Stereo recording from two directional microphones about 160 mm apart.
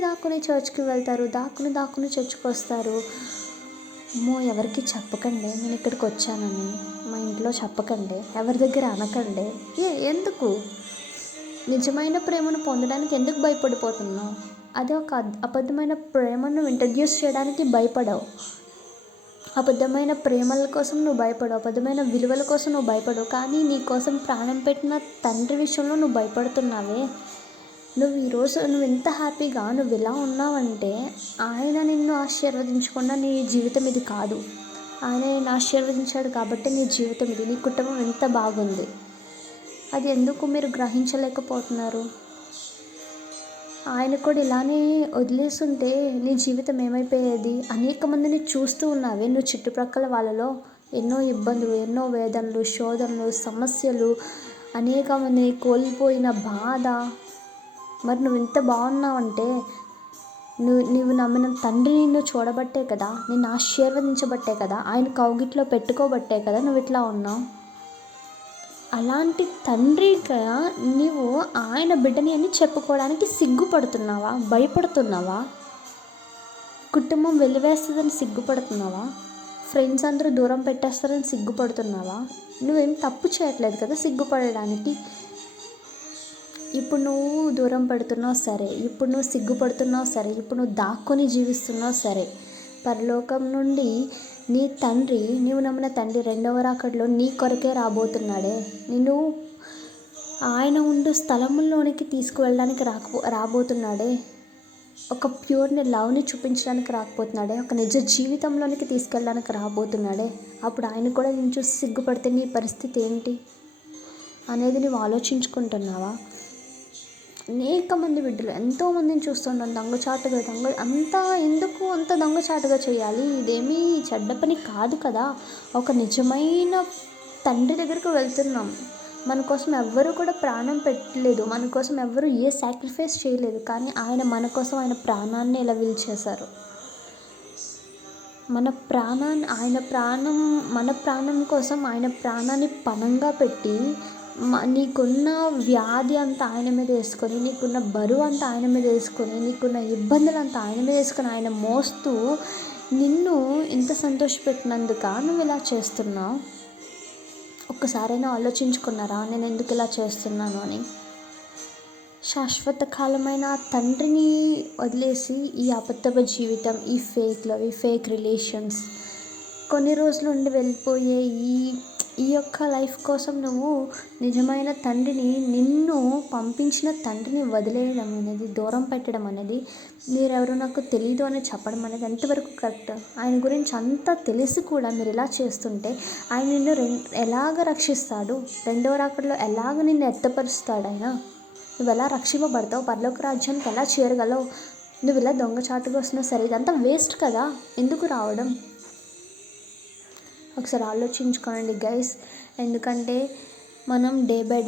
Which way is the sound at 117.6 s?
25° left (ahead or behind).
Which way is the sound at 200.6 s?
20° left (ahead or behind).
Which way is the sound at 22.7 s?
35° left (ahead or behind).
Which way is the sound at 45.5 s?
20° left (ahead or behind).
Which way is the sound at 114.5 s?
20° left (ahead or behind).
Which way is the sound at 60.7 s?
20° left (ahead or behind).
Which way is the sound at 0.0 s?
20° left (ahead or behind).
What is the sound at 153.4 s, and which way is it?
A woman's voice, 25° left (ahead or behind).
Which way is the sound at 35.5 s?
40° left (ahead or behind).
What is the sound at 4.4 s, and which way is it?
A woman's voice, 25° left (ahead or behind).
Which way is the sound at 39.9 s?
20° left (ahead or behind).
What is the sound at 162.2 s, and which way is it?
A woman's voice, 30° left (ahead or behind).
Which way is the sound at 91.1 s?
25° left (ahead or behind).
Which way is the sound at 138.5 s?
30° left (ahead or behind).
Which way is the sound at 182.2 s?
15° left (ahead or behind).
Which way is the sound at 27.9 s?
20° left (ahead or behind).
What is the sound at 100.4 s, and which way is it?
A woman's voice, 35° left (ahead or behind).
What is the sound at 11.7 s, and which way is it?
A woman's voice, 20° left (ahead or behind).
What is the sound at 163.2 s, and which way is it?
Speech, 20° left (ahead or behind).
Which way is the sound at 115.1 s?
35° left (ahead or behind).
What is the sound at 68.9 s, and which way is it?
Speech, 30° left (ahead or behind).